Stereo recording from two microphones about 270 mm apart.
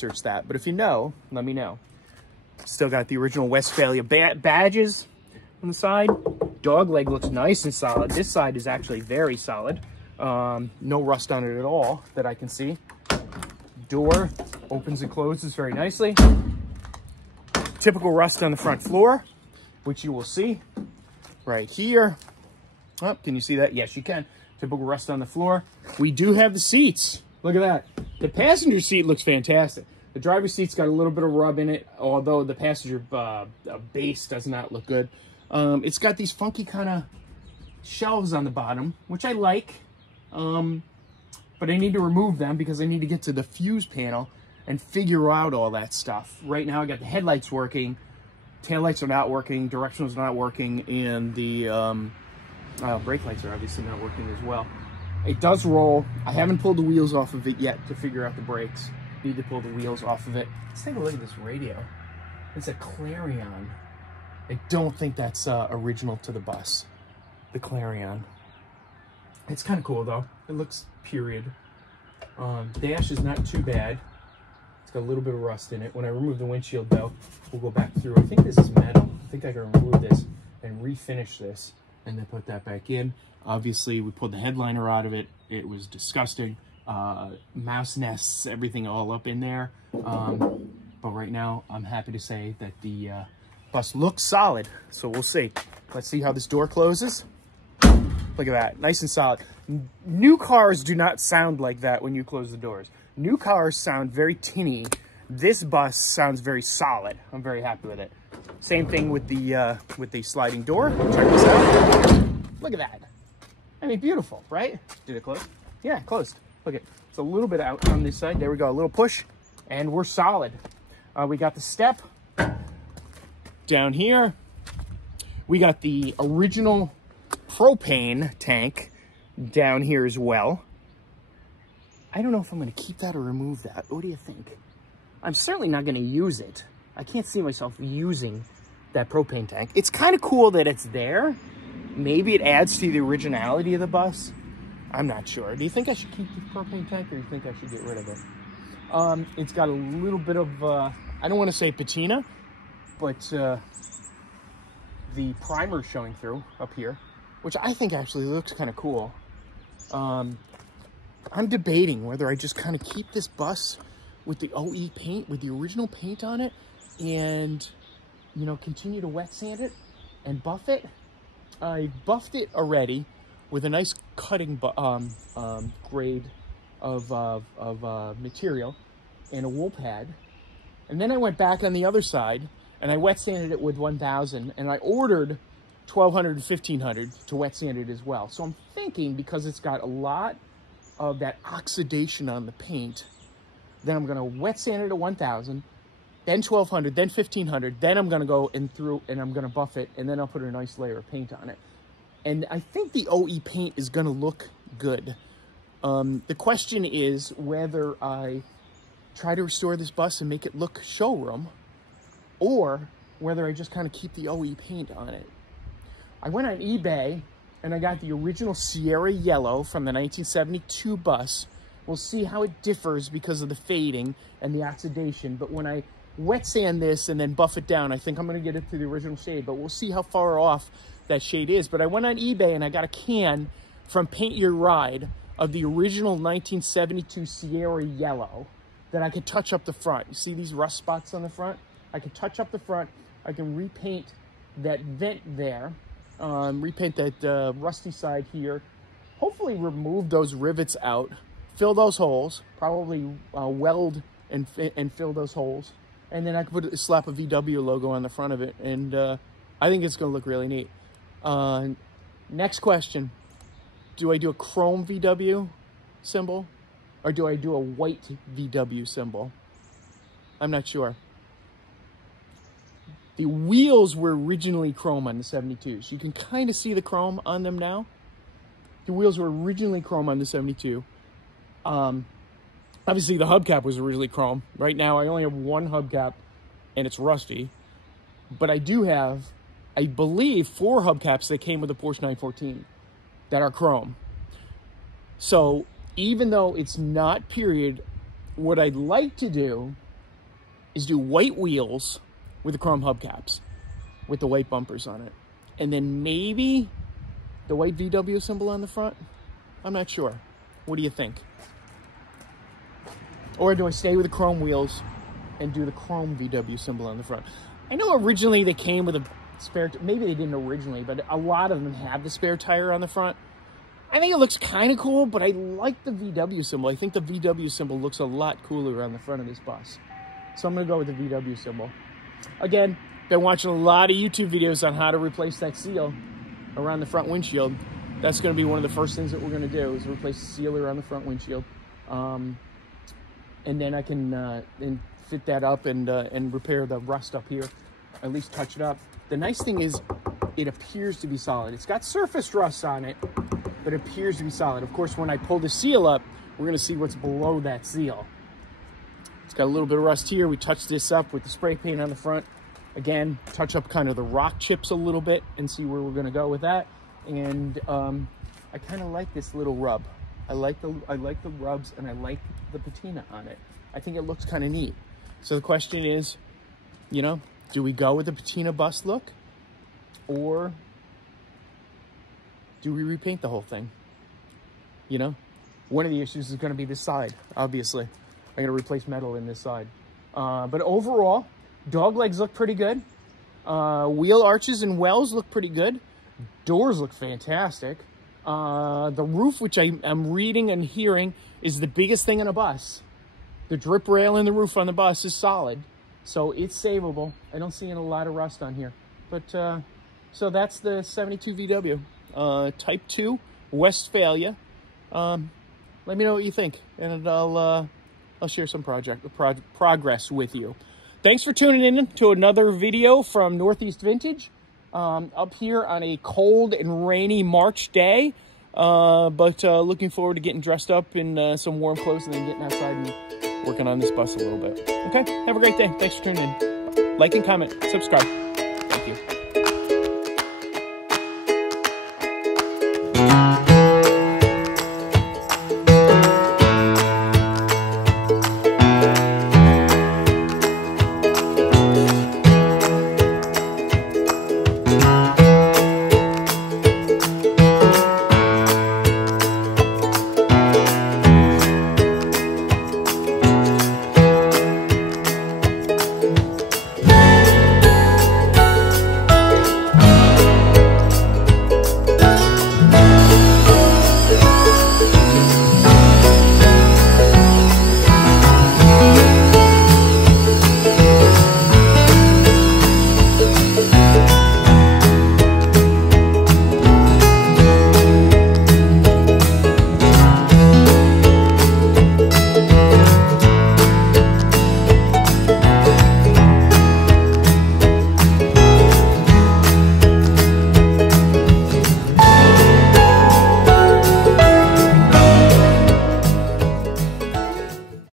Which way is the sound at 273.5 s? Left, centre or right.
Centre.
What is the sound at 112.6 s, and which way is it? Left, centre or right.
Speech, centre.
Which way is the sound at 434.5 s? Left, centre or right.
Centre.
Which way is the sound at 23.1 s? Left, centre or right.
Centre.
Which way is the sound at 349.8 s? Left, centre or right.
Centre.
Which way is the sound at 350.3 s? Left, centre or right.
Centre.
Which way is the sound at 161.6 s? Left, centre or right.
Centre.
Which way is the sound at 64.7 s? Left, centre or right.
Centre.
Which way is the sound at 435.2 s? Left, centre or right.
Right.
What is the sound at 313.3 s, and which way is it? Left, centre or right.
Speech, centre.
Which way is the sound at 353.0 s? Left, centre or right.
Centre.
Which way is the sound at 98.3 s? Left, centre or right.
Centre.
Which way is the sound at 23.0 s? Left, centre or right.
Centre.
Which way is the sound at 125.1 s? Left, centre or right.
Right.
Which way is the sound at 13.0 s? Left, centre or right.
Centre.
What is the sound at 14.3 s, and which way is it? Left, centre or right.
Speech, centre.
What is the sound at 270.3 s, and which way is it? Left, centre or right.
Speech, centre.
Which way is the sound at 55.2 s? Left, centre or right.
Centre.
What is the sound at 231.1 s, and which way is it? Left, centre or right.
Speech, centre.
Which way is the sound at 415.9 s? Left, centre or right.
Centre.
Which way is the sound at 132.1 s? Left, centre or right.
Centre.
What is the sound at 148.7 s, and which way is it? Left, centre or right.
Speech, centre.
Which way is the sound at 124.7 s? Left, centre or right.
Centre.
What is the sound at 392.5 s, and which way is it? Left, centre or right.
Speech, centre.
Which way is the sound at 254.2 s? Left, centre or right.
Centre.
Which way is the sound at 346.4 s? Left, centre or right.
Centre.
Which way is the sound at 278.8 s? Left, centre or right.
Centre.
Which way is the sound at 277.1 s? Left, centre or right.
Centre.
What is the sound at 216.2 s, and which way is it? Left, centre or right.
Speech, centre.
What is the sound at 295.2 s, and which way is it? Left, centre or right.
Speech, centre.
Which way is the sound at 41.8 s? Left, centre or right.
Centre.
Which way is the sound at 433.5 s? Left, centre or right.
Right.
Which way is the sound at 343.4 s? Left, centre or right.
Centre.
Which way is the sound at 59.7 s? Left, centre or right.
Centre.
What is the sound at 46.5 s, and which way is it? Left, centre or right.
Speech, centre.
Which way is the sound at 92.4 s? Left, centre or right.
Centre.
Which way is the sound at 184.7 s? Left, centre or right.
Centre.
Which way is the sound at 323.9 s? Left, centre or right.
Centre.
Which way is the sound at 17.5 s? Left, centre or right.
Centre.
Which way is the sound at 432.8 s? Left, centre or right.
Centre.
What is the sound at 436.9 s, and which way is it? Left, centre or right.
Speech, right.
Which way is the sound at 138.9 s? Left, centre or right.
Centre.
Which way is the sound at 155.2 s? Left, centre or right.
Centre.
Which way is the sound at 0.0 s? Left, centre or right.
Centre.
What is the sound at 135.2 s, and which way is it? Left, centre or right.
Speech, centre.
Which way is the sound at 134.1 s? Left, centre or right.
Centre.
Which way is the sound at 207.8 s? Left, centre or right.
Centre.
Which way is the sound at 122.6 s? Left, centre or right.
Centre.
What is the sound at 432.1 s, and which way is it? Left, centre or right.
Speech, centre.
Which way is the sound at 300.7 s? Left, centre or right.
Centre.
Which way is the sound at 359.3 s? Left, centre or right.
Centre.